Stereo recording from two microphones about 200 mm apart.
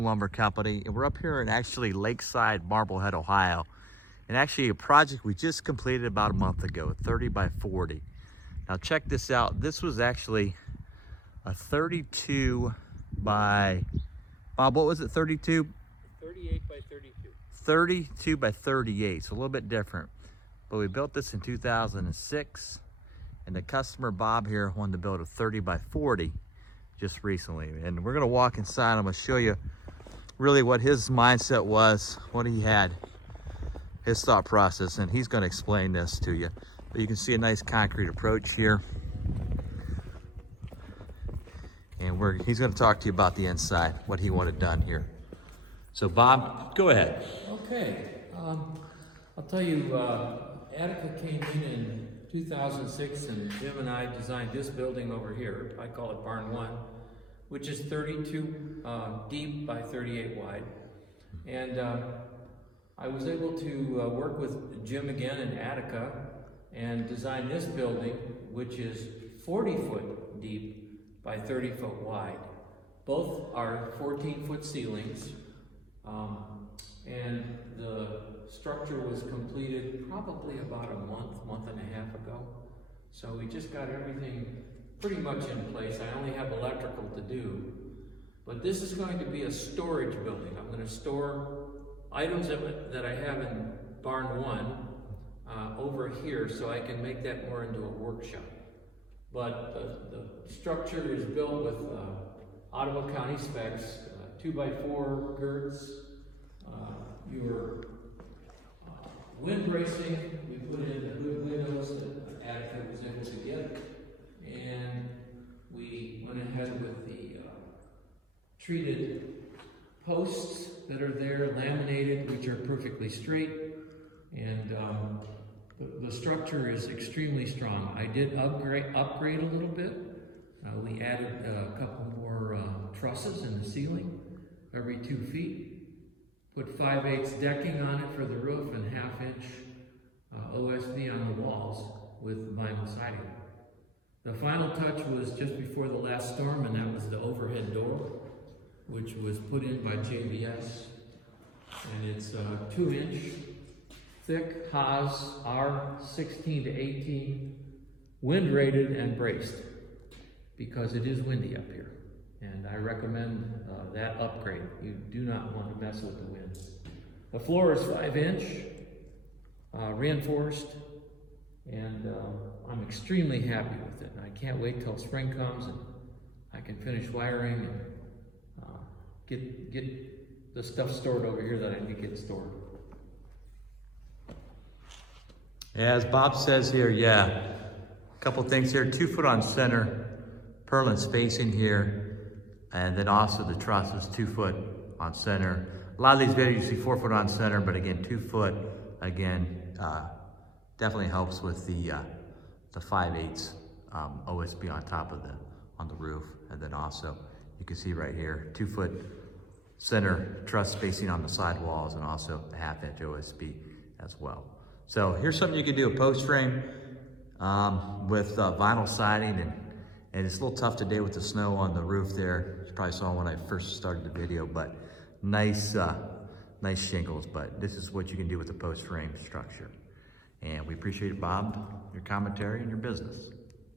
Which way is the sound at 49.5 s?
20° right (ahead or behind).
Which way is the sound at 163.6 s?
55° left (ahead or behind).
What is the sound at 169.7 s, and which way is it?
A man's voice, 55° left (ahead or behind).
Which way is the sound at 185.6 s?
20° left (ahead or behind).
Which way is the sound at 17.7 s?
10° left (ahead or behind).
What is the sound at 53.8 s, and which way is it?
A man's voice, 5° right (ahead or behind).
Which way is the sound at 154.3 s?
55° left (ahead or behind).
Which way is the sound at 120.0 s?
50° right (ahead or behind).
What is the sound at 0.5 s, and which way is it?
Speech, 20° left (ahead or behind).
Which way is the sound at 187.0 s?
15° left (ahead or behind).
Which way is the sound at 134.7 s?
50° right (ahead or behind).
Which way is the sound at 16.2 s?
35° left (ahead or behind).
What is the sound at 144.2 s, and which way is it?
A man's voice, 50° right (ahead or behind).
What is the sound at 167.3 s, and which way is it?
Speech, 55° left (ahead or behind).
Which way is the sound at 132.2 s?
50° right (ahead or behind).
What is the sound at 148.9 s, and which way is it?
A man's voice, 40° right (ahead or behind).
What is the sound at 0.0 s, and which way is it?
Speech, 10° left (ahead or behind).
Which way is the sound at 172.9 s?
55° left (ahead or behind).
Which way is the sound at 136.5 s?
50° right (ahead or behind).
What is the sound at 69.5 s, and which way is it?
A man's voice, 10° right (ahead or behind).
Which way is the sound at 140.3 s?
50° right (ahead or behind).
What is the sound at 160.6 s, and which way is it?
A man's voice, 55° left (ahead or behind).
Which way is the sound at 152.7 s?
50° left (ahead or behind).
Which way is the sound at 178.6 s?
50° left (ahead or behind).